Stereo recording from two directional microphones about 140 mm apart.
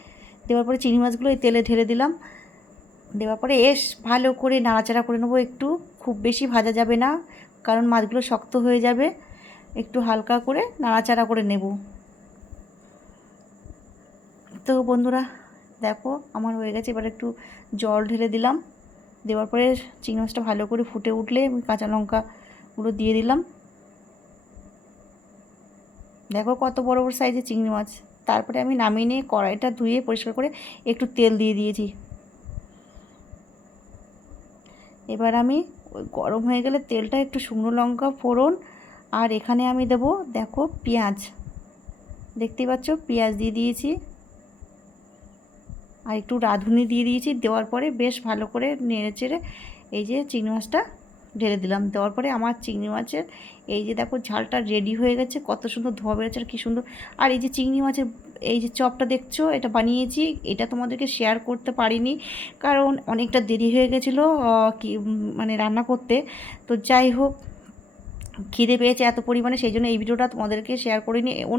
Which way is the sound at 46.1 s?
10° left (ahead or behind).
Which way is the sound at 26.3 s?
10° left (ahead or behind).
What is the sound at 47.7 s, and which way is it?
Speech, 10° left (ahead or behind).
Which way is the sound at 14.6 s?
15° left (ahead or behind).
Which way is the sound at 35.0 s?
15° left (ahead or behind).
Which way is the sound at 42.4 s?
10° left (ahead or behind).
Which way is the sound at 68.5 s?
15° left (ahead or behind).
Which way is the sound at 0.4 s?
15° left (ahead or behind).